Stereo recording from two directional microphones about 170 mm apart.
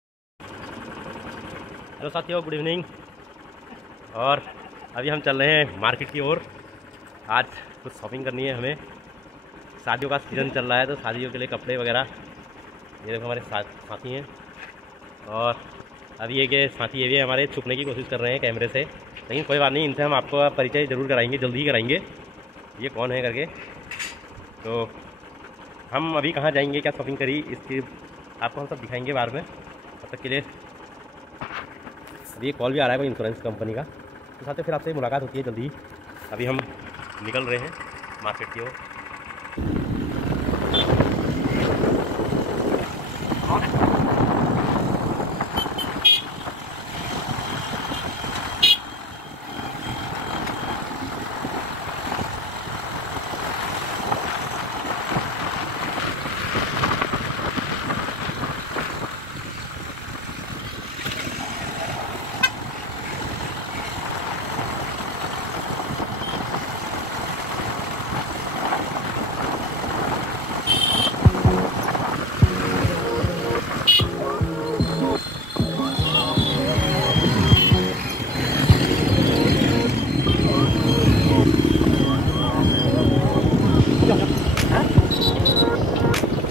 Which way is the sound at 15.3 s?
15° right (ahead or behind).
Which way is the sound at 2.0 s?
5° right (ahead or behind).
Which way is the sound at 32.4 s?
Centre (ahead or behind).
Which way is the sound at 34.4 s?
10° left (ahead or behind).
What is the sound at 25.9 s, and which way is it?
A man's voice, 10° right (ahead or behind).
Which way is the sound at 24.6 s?
10° right (ahead or behind).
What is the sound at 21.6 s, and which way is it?
A man's voice, 10° right (ahead or behind).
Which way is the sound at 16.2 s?
30° right (ahead or behind).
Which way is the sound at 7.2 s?
10° right (ahead or behind).